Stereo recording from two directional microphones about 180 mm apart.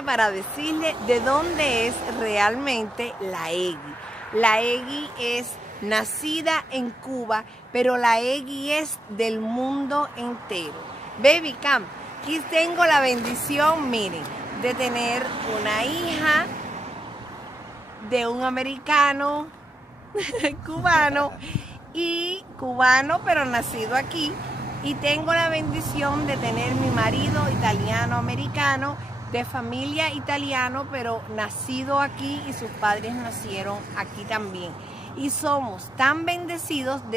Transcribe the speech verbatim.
Para decirle de dónde es realmente la Egui. La Egui es nacida en Cuba, pero la Egui es del mundo entero. Baby Cam, aquí tengo la bendición, miren, de tener una hija de un americano cubano y cubano, pero nacido aquí. Y tengo la bendición de tener mi marido italiano-americano, de familia italiano, pero nacido aquí y sus padres nacieron aquí también. Y somos tan bendecidos de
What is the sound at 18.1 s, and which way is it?
Speech, 5° right (ahead or behind).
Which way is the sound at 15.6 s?
Centre (ahead or behind).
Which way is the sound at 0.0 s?
Centre (ahead or behind).